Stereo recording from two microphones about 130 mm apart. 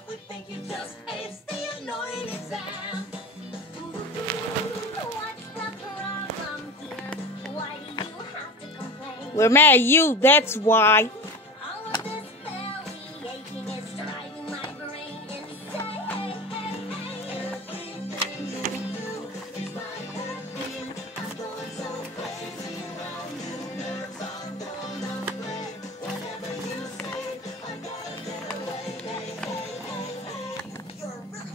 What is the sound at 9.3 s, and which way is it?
Speech, 20° left (ahead or behind).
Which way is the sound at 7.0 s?
10° left (ahead or behind).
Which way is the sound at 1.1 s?
45° left (ahead or behind).